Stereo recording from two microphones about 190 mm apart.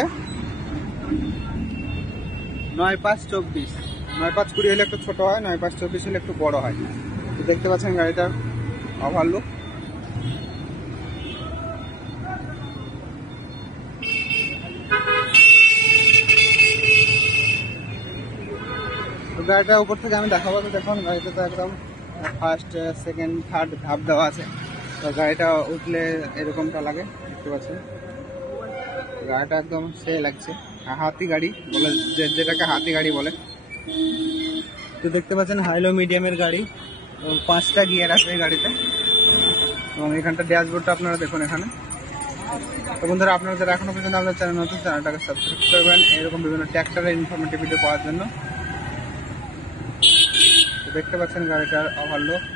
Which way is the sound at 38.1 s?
Centre (ahead or behind).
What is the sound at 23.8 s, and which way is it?
Speech, 10° left (ahead or behind).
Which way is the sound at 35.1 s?
25° left (ahead or behind).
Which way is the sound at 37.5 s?
20° left (ahead or behind).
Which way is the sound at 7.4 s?
20° left (ahead or behind).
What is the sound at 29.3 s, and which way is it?
A man's voice, 25° right (ahead or behind).